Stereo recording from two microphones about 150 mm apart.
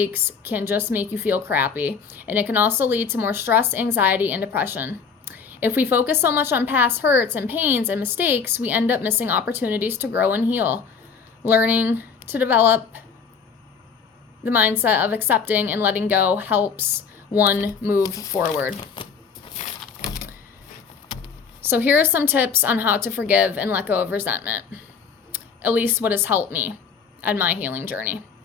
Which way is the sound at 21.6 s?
15° right (ahead or behind).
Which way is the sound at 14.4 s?
10° right (ahead or behind).